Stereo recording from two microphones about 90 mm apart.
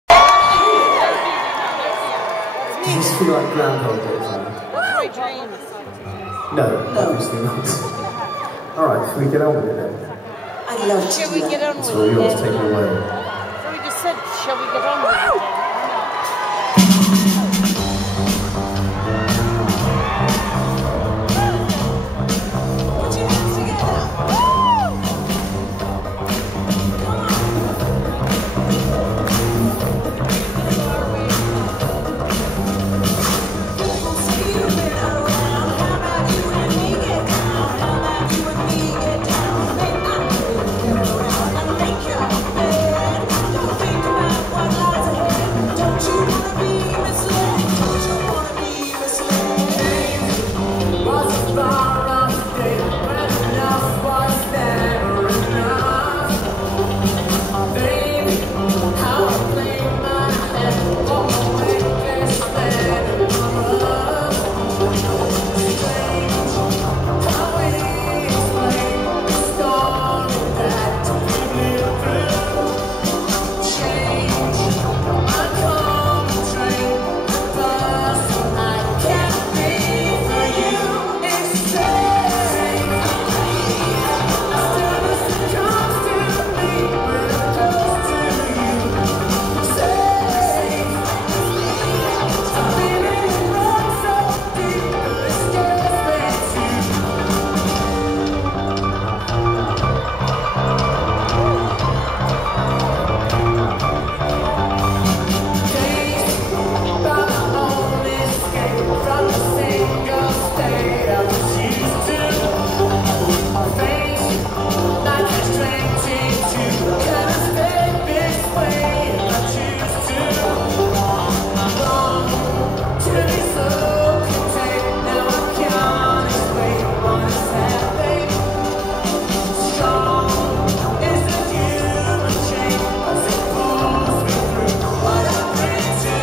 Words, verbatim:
Does this feel like Groundhog Day? My dreams. No, no, obviously not. Alright, can we get on with it then? I love to. Shall we get on with it? It's all yours, take it away. So we just said, shall we get on with it then?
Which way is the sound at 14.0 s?
10° right (ahead or behind).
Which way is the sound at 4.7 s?
25° right (ahead or behind).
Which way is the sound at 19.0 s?
10° left (ahead or behind).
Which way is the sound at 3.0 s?
5° left (ahead or behind).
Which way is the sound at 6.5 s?
10° left (ahead or behind).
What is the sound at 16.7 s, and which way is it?
Music, 10° left (ahead or behind).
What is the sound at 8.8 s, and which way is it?
A man's voice, 10° left (ahead or behind).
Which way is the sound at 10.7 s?
10° left (ahead or behind).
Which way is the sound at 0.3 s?
5° left (ahead or behind).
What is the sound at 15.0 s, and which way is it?
Speech, 30° right (ahead or behind).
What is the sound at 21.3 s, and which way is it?
Music, 5° left (ahead or behind).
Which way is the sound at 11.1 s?
5° right (ahead or behind).